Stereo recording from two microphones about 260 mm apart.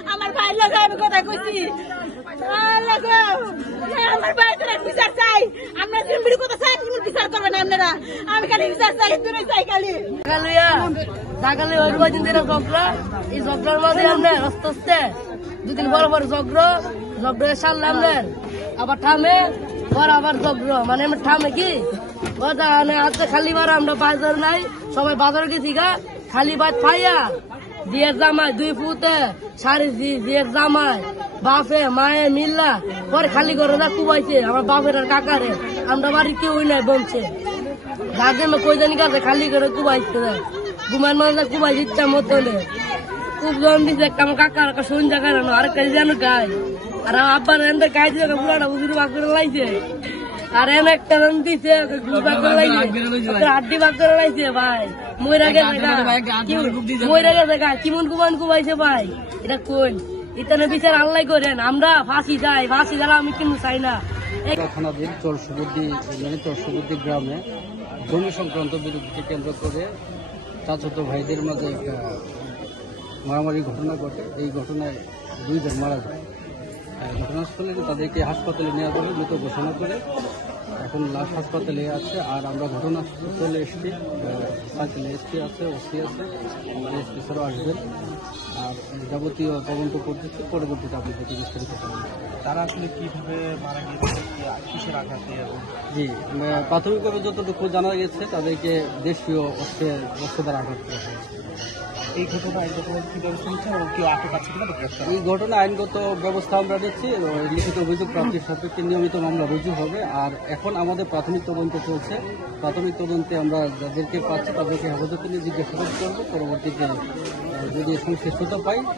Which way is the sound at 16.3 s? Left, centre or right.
Centre.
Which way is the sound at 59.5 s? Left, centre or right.
Centre.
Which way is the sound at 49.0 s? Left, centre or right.
Centre.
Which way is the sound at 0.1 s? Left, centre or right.
Centre.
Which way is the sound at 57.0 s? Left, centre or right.
Centre.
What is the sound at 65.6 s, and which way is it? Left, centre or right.
Speech, right.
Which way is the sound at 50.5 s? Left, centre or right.
Centre.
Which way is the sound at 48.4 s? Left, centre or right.
Centre.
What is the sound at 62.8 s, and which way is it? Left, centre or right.
Speech, right.